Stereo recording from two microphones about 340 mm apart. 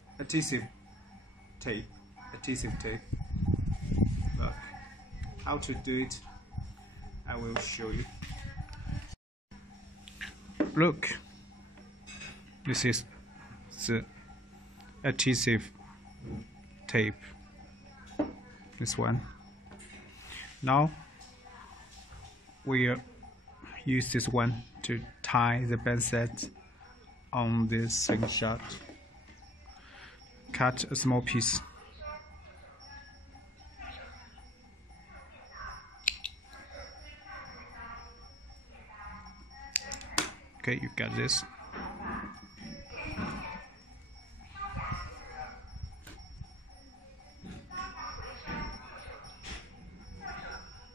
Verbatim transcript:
adhesive tape, adhesive tape. Look, how to do it, I will show you. Look, this is the adhesive tape, this one. Now we uh, use this one to tie the band set on this slingshot. Cut a small piece. Okay, you got this.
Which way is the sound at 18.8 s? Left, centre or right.
Left.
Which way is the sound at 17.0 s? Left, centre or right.
Centre.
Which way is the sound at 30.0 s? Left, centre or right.
Centre.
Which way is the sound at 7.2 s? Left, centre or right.
Centre.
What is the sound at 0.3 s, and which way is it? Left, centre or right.
Speech, centre.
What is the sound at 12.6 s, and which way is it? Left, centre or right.
Speech, centre.